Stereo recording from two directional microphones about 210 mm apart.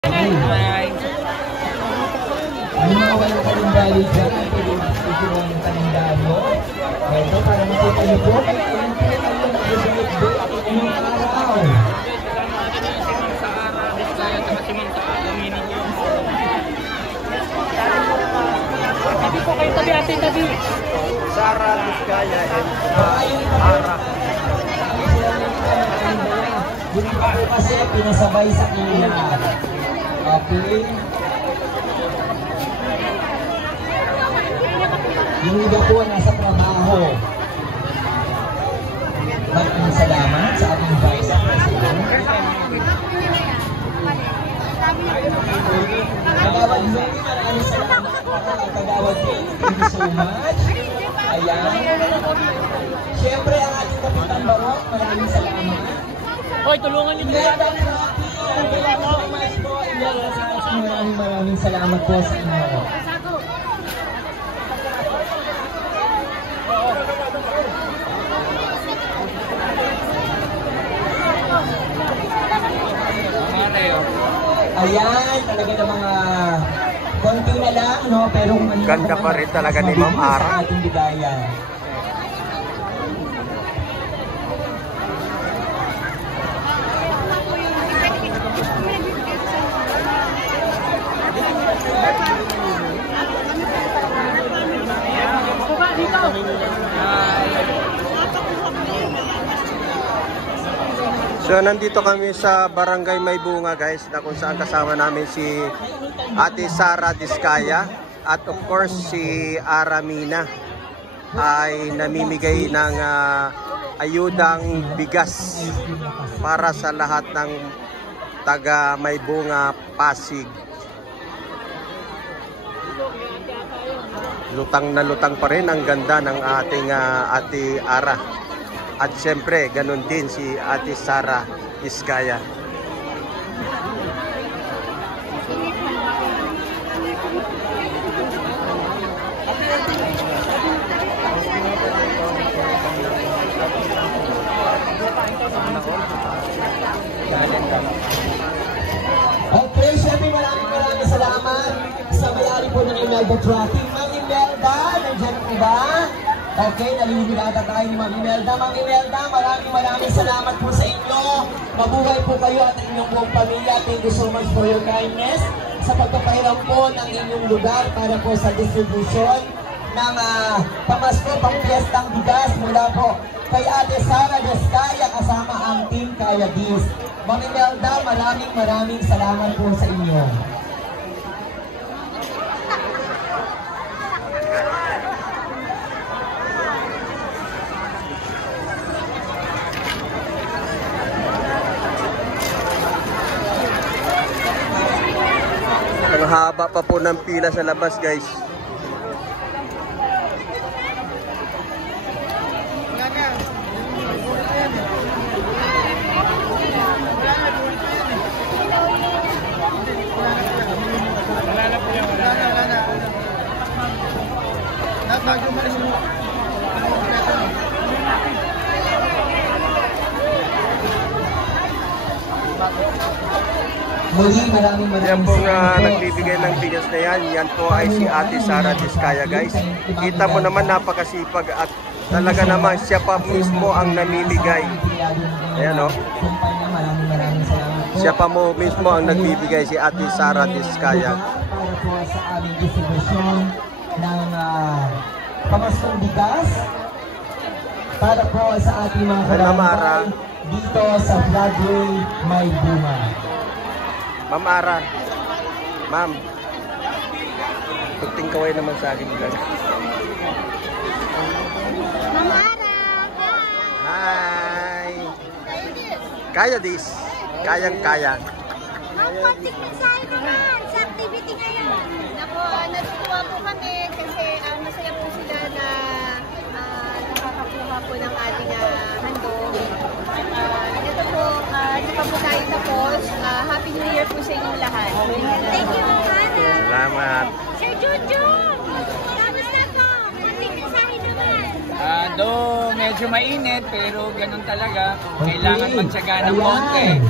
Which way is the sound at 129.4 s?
15° right (ahead or behind).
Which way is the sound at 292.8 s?
20° right (ahead or behind).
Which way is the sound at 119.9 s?
Centre (ahead or behind).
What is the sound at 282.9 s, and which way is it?
Speech, 20° right (ahead or behind).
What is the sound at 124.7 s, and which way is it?
Speech, 20° right (ahead or behind).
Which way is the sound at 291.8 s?
20° right (ahead or behind).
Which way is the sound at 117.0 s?
15° right (ahead or behind).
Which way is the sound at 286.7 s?
5° right (ahead or behind).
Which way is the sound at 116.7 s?
Centre (ahead or behind).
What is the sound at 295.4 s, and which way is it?
Speech, 20° right (ahead or behind).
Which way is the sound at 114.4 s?
20° right (ahead or behind).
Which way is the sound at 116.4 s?
15° right (ahead or behind).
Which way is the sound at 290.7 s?
25° left (ahead or behind).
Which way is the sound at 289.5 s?
30° left (ahead or behind).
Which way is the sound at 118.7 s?
15° right (ahead or behind).